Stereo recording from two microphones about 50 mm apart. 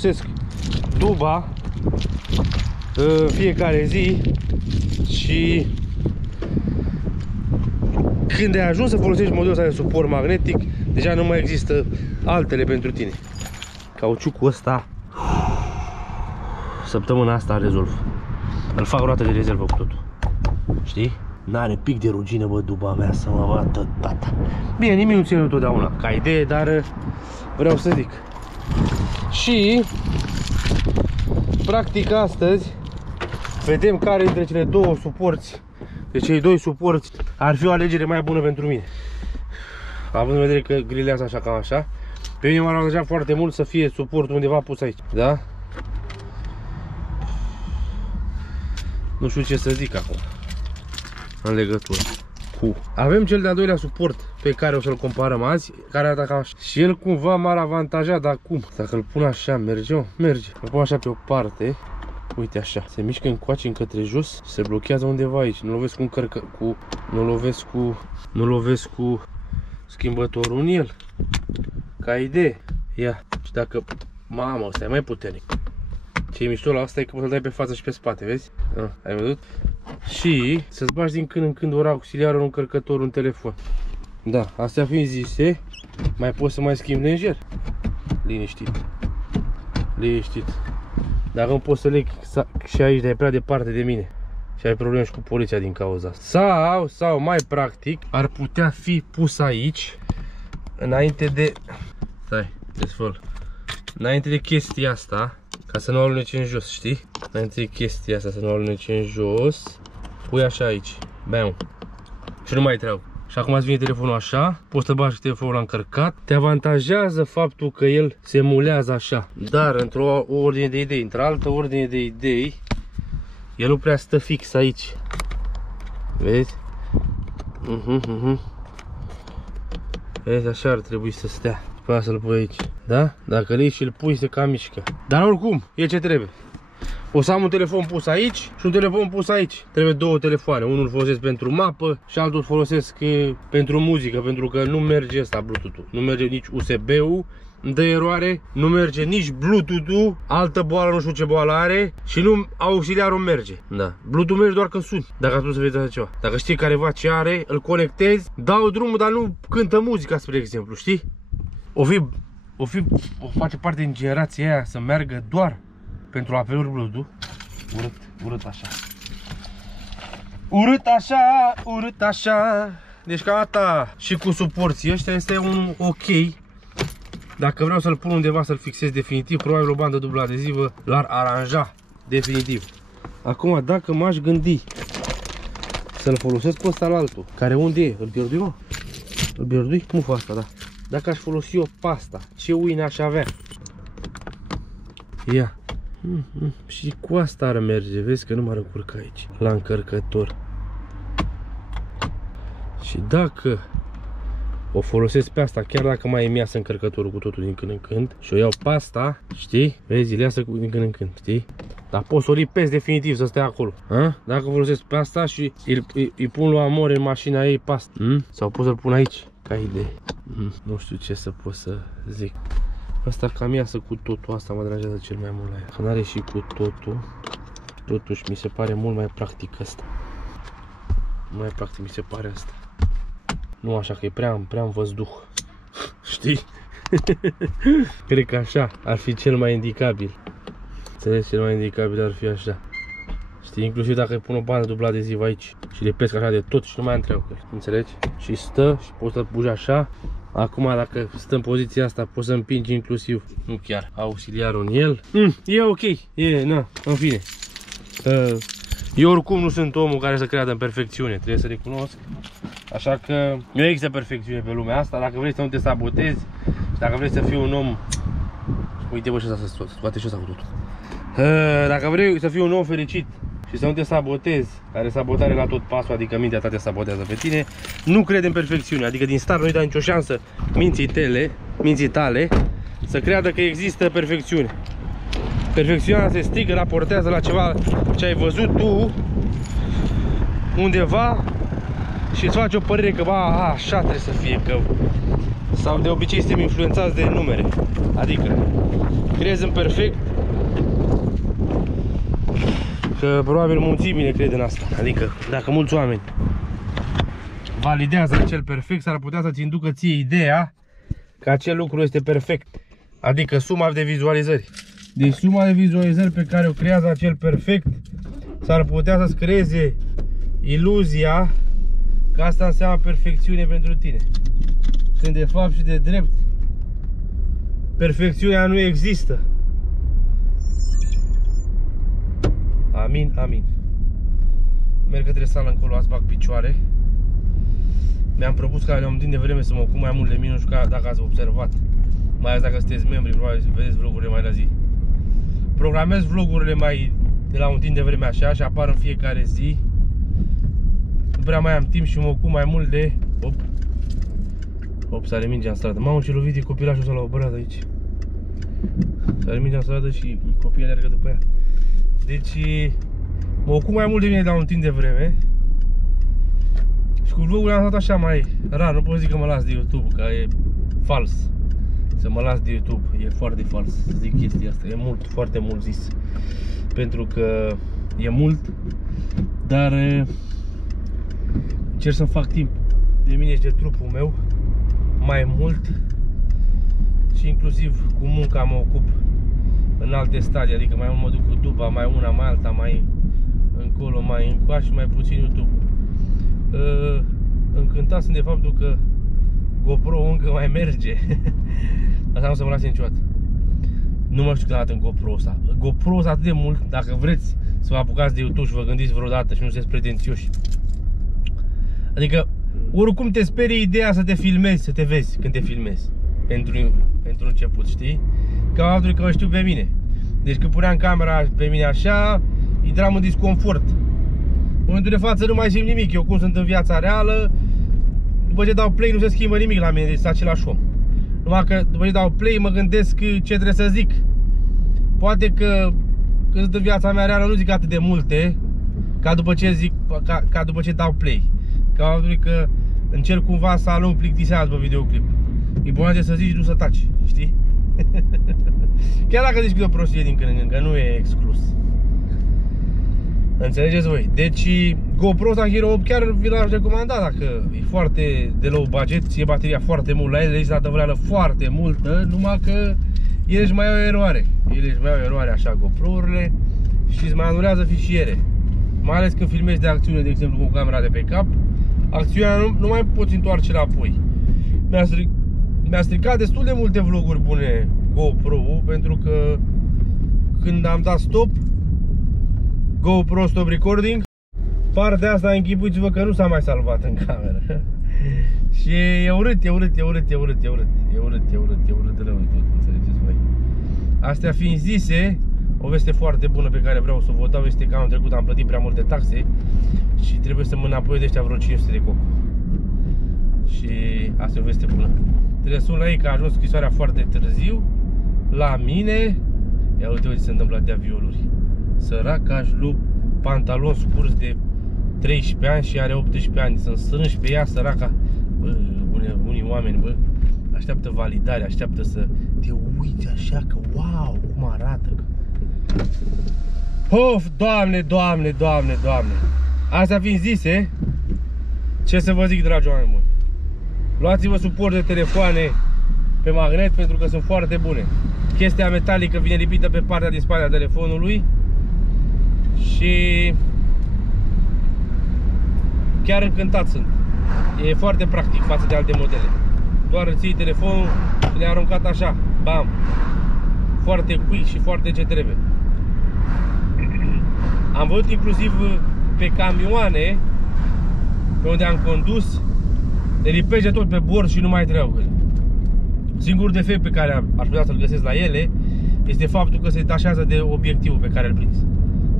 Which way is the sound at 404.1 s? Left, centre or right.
Centre.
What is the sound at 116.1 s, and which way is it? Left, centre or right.
Speech, left.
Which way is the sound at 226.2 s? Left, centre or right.
Left.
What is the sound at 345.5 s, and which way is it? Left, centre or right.
Speech, centre.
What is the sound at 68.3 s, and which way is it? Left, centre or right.
Speech, centre.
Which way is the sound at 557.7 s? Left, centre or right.
Centre.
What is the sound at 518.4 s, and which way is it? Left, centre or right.
Vehicle, centre.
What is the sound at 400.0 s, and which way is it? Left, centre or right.
Speech, centre.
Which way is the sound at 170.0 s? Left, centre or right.
Left.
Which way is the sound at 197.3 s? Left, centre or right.
Left.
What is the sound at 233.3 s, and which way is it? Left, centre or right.
Power windows, centre.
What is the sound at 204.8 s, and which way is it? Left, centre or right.
Speech, left.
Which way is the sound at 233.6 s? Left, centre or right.
Left.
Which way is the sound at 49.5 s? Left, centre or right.
Centre.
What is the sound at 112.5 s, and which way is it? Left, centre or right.
Speech, centre.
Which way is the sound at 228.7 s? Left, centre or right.
Left.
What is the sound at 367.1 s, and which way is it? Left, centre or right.
Speech, centre.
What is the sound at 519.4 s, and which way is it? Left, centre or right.
Speech, centre.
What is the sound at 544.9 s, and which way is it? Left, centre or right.
Vehicle, centre.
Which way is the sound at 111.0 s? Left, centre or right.
Centre.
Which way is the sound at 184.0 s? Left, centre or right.
Left.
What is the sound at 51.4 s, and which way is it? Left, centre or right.
Speech, centre.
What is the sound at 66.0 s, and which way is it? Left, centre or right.
Speech, centre.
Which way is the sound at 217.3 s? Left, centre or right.
Right.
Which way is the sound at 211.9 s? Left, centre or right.
Left.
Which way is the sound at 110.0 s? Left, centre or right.
Centre.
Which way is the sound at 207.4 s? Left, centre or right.
Left.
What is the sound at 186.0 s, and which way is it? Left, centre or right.
Speech, centre.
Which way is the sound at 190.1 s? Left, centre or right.
Centre.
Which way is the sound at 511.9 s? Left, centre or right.
Centre.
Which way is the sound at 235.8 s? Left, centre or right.
Left.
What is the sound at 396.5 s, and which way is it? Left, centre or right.
Speech, centre.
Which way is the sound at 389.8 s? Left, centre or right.
Centre.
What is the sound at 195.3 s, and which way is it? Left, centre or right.
Speech, centre.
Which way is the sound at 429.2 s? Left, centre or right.
Centre.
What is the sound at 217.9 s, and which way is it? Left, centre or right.
Speech, centre.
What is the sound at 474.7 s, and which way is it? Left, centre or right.
Speech, centre.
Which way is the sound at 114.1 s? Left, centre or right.
Centre.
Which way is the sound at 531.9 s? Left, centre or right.
Centre.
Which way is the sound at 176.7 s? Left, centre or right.
Centre.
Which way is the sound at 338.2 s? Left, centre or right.
Centre.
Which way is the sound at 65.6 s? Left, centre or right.
Centre.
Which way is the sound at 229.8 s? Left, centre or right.
Centre.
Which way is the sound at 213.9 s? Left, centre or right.
Left.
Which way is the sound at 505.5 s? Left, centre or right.
Centre.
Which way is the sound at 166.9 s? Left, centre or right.
Centre.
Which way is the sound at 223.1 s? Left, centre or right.
Left.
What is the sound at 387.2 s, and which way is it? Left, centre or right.
Speech, centre.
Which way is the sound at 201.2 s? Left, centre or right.
Left.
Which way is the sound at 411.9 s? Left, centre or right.
Centre.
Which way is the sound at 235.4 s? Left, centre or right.
Centre.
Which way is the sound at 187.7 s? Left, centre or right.
Left.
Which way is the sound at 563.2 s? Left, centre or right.
Centre.